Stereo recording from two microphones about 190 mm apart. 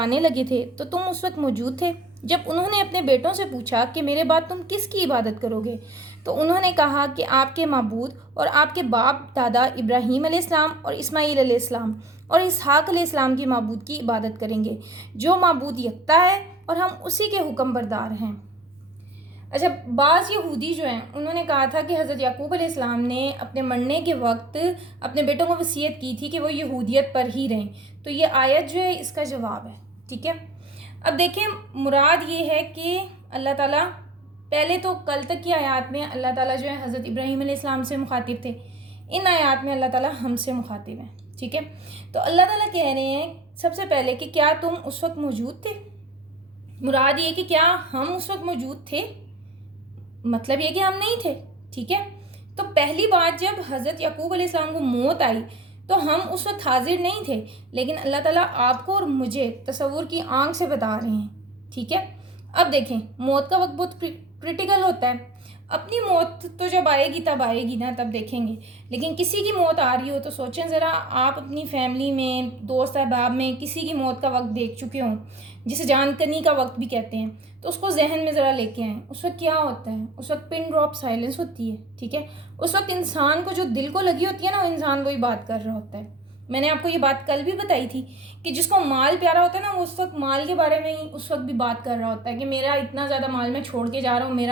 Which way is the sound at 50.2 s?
30° right (ahead or behind).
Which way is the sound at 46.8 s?
30° right (ahead or behind).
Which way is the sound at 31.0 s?
35° right (ahead or behind).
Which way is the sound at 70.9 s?
30° right (ahead or behind).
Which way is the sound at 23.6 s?
30° right (ahead or behind).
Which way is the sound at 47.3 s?
30° right (ahead or behind).